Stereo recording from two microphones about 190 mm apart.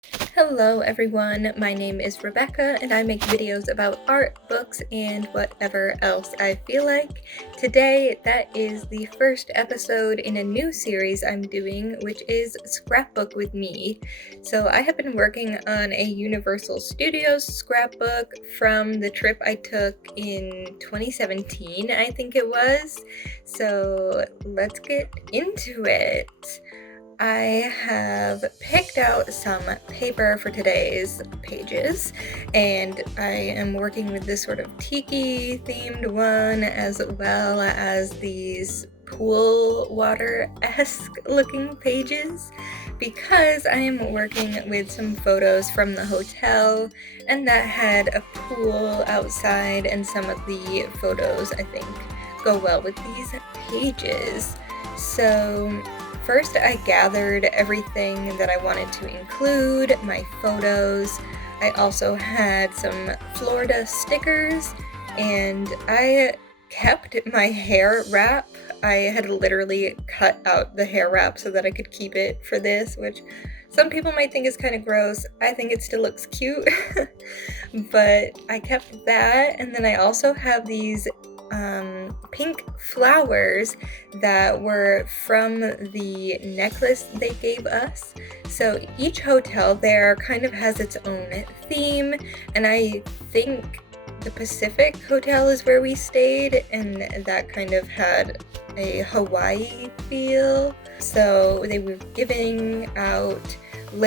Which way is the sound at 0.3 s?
65° left (ahead or behind).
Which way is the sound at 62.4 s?
60° left (ahead or behind).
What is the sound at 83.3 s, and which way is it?
Speech, 65° left (ahead or behind).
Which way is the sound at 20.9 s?
60° left (ahead or behind).